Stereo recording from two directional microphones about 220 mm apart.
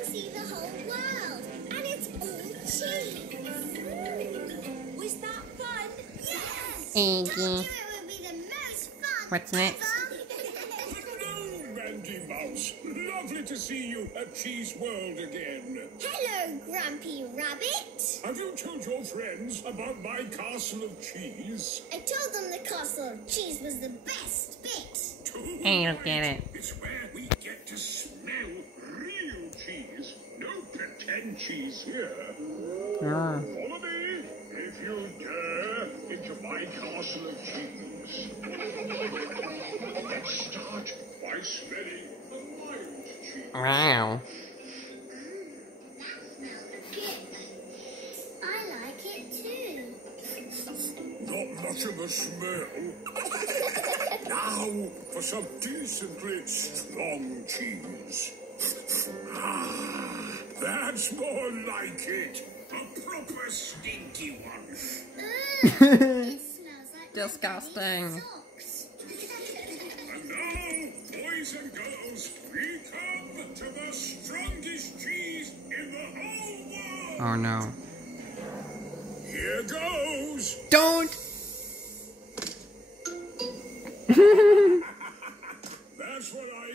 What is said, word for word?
See the whole world, and it's all cheese. Ooh. Was that fun? Yes! Thank you. It would be the most fun. What's next? Hello, Randy Mouse. Lovely to see you at Cheese World again. Hello, Grumpy Rabbit. Have you told your friends about my castle of cheese? I told them the castle of cheese was the best bit. I don't get it. It's where we get to smell real cheese. No pretend cheese here. Ah. Follow me, if you dare, into my castle of cheese. Let's start by smelling the mild cheese. Wow. That smells good. I like it too. Not much of a smell. Now for some decently strong cheese. Ah, that's more like it. A proper stinky one. It smells like disgusting. And now, boys and girls, we come to the strongest cheese in the whole world. Oh no. Here goes. Don't. That's what I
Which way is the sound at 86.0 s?
30° right (ahead or behind).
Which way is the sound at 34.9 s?
10° right (ahead or behind).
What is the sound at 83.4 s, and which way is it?
Music, 5° right (ahead or behind).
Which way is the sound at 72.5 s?
50° right (ahead or behind).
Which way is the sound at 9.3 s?
10° right (ahead or behind).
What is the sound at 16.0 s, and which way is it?
A child's voice, 25° right (ahead or behind).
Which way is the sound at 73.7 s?
45° right (ahead or behind).